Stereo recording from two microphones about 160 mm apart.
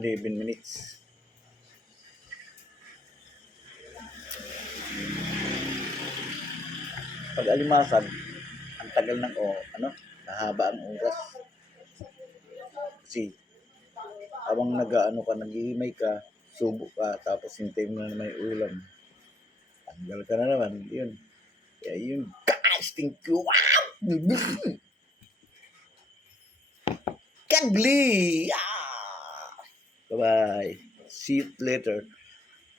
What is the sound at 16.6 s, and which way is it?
Speech, centre (ahead or behind).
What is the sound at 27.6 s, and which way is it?
Speech, 15° right (ahead or behind).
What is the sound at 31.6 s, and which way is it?
Speech, 20° right (ahead or behind).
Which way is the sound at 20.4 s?
20° right (ahead or behind).